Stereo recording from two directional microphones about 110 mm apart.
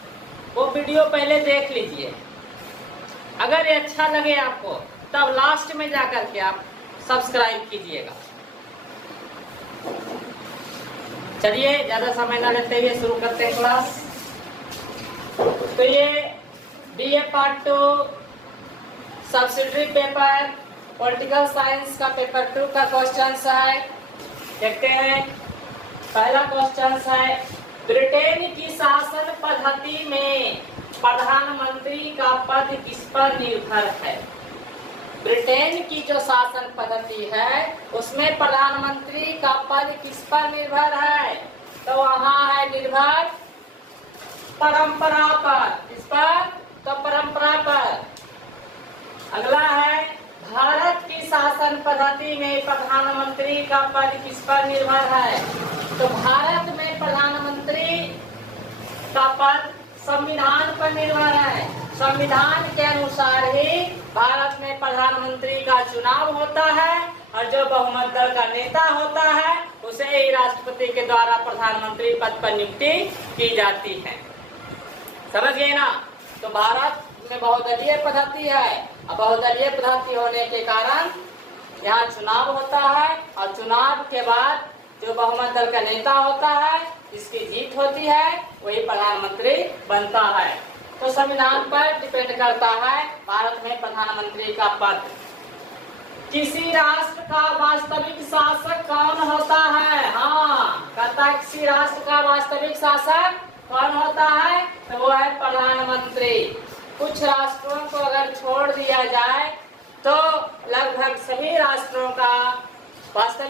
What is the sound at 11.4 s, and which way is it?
A man's voice, centre (ahead or behind).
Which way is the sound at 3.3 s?
10° right (ahead or behind).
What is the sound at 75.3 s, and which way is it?
A woman's voice, 15° right (ahead or behind).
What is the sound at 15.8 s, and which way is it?
A woman's voice, 35° right (ahead or behind).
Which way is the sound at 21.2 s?
40° right (ahead or behind).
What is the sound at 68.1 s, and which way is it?
A woman's voice, 25° right (ahead or behind).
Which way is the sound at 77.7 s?
30° right (ahead or behind).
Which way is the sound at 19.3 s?
35° right (ahead or behind).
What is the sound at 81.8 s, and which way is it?
A woman's voice, 25° right (ahead or behind).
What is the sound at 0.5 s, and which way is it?
A man's voice, 5° right (ahead or behind).